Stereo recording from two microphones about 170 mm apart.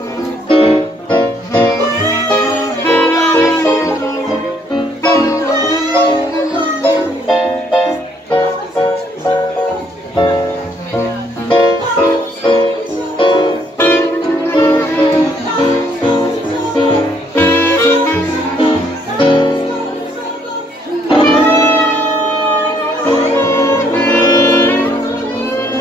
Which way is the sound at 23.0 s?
15° left (ahead or behind).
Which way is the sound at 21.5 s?
15° left (ahead or behind).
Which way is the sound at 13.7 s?
10° left (ahead or behind).